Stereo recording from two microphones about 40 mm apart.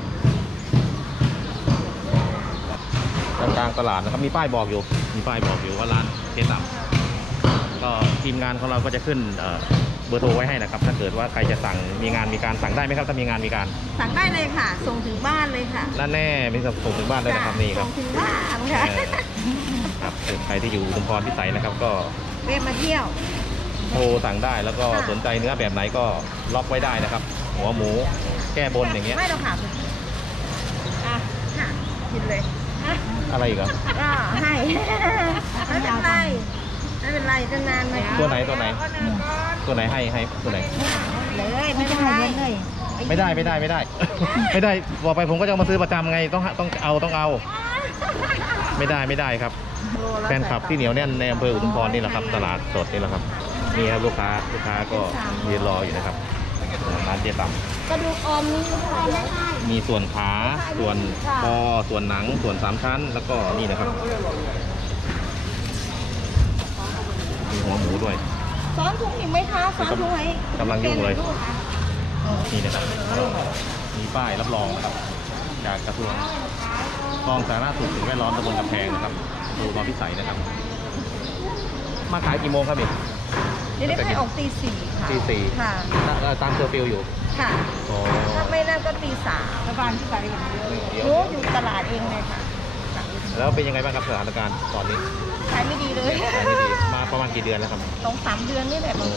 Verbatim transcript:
กลางตลาดนะครับมีป้ายบอกอยู่มีป้ายบอกอยู่ว่าร้านเจ๊ต่ำก็ทีมงานของเราก็จะขึ้นเบอร์โทรไว้ให้นะครับถ้าเกิดว่าใครจะสั่งมีงานมีการสั่งได้ไหมครับถ้ามีงานมีการสั่งได้เลยค่ะส่งถึงบ้านเลยค่ะนั่นแน่มีส่งถึงบ้านเลยนะครับนี่ครับส่งถึงบ้านค่ะครับใครที่อยู่ชุมพรพิสัยนะครับก็เรียกมาเที่ยวโทรสั่งได้แล้วก็สนใจเนื้อแบบไหนก็ล็อกไว้ได้นะครับหัวหมูแก้บนอย่างเงี้ยไม่หรอกค่ะอ่ะกินเลยอะไรอีกอ่ะก็ให้ไม่เป็นไรไม่เป็นไรจะนานไหมตัวไหนตัวไหนตัวไหนให้ให้ตัวไหนเลยไม่ได้เลยไม่ได้ไม่ได้ไม่ได้ไม่ได้บอกไปผมก็จะมาซื้อประจำไงต้องต้องเอาต้องเอาไม่ได้ไม่ได้ครับแฟนคลับที่เหนียวแน่นในอำเภออุทุมพรนี่แหละครับตลาดสดนี่แหละครับนี่ครับลูกค้าลูกค้าก็ยืนรออยู่นะครับร้านเจ๊ต่ำกระดูกอ่อนมีมีส่วนขาส่วนคอส่วนหนังส่วนสามชั้นแล้วก็นี่นะครับมีหัวหมูด้วยซ้อนถุงอีกไหมคะซ้อนถุงไหมกำลังยุ่งเลยนี่นะครับมีป้ายรับรองนะครับจากกระทรวงกองสาธารณสุขสิ่งแวดล้อมตำบลกำแพงนะครับดูมาพิสัยนะครับมาขายกี่โมงครับพี่นี่ได้ขายออกตีสี่ค่ะตีสี่ค่ะตามเคอร์ฟิวอยู่ค่ะถ้าไม่นั่นก็ตีสามระบาดที่ขายอย่างเดียวรู้อยู่ตลาดเองเลยค่ะแล้วเป็นยังไงบ้างครับสถานการณ์ตอนนี้ขายไม่ดีเลยขายไม่ดีมาประมาณกี่เดือนแล้วครับสองสามเดือนนี่แหละ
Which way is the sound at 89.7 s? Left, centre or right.
Right.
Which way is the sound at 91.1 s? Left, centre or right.
Right.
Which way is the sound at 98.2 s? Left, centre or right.
Right.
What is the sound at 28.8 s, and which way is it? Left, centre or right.
Speech, right.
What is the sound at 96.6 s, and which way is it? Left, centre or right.
Cat, right.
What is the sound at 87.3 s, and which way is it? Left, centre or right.
Speech, right.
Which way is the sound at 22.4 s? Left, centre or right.
Right.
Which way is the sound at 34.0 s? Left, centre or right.
Right.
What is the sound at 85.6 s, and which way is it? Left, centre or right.
Speech, right.